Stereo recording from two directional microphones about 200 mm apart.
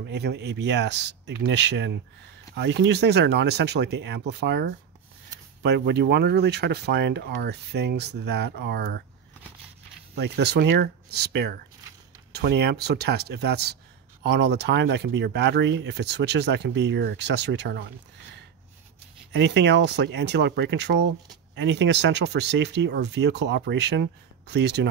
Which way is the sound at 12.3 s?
55° right (ahead or behind).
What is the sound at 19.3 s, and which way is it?
Speech, 60° right (ahead or behind).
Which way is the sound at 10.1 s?
55° right (ahead or behind).